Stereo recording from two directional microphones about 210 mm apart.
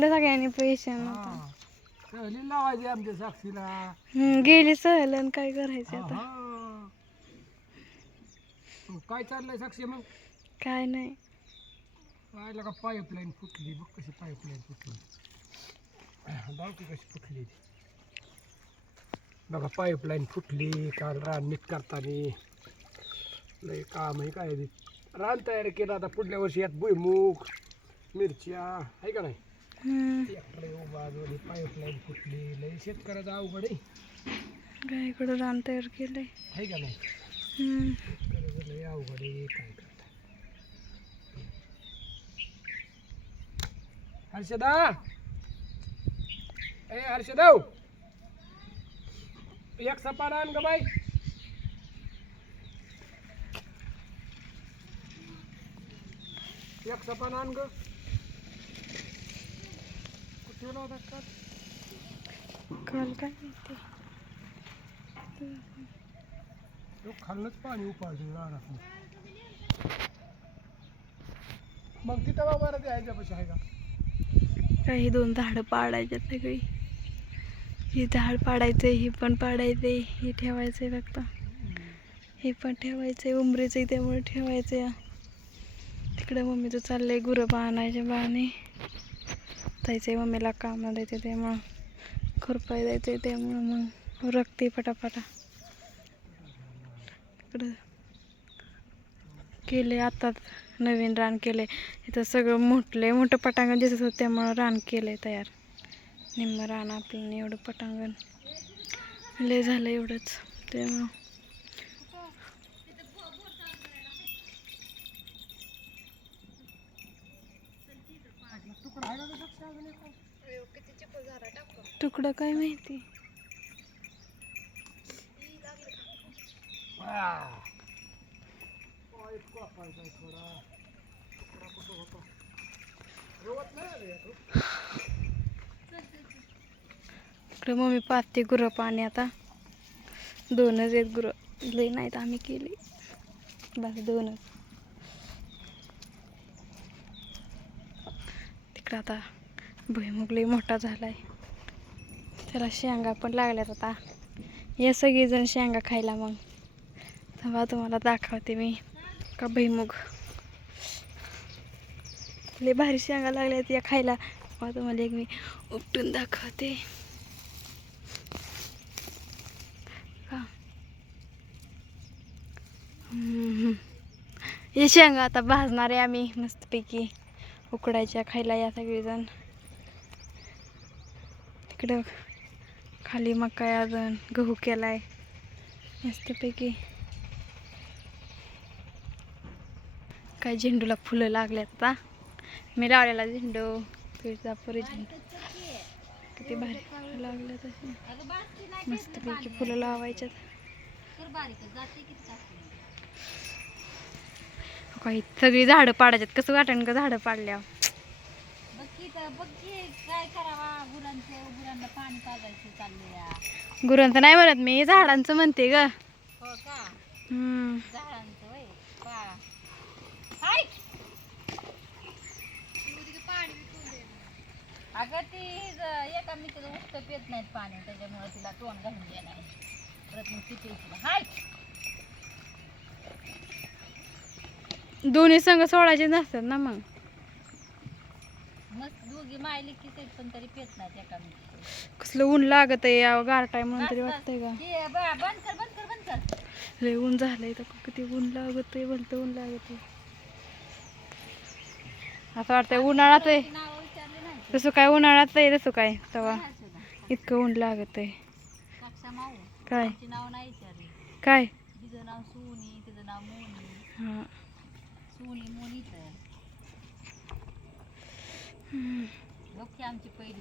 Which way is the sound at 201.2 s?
15° right (ahead or behind).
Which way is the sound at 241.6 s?
Centre (ahead or behind).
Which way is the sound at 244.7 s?
15° right (ahead or behind).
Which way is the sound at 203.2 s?
5° right (ahead or behind).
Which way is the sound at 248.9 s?
15° right (ahead or behind).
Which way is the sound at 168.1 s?
20° right (ahead or behind).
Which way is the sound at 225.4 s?
Centre (ahead or behind).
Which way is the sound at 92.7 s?
15° right (ahead or behind).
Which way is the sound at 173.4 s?
5° right (ahead or behind).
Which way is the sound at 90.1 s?
10° right (ahead or behind).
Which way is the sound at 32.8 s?
30° left (ahead or behind).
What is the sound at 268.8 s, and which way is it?
Speech, 5° right (ahead or behind).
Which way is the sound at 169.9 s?
Centre (ahead or behind).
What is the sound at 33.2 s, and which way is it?
Speech, 50° left (ahead or behind).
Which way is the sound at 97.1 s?
10° left (ahead or behind).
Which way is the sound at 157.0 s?
15° right (ahead or behind).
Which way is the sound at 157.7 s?
5° right (ahead or behind).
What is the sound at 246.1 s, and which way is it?
Speech, 5° right (ahead or behind).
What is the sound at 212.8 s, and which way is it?
Speech, 5° right (ahead or behind).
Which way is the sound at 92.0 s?
20° right (ahead or behind).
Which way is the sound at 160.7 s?
20° right (ahead or behind).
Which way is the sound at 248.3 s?
Centre (ahead or behind).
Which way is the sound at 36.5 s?
25° right (ahead or behind).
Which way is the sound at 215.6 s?
5° right (ahead or behind).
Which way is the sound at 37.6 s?
10° right (ahead or behind).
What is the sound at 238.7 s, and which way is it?
Speech, centre (ahead or behind).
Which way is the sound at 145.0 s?
20° right (ahead or behind).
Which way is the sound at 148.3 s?
10° right (ahead or behind).